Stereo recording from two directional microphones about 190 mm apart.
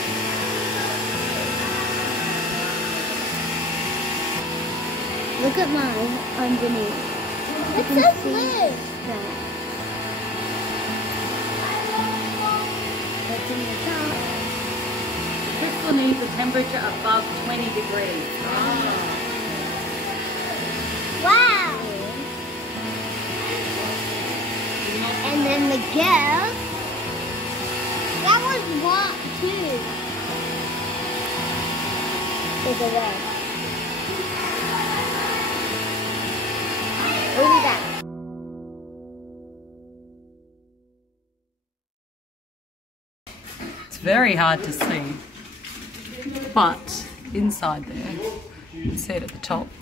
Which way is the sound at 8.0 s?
45° left (ahead or behind).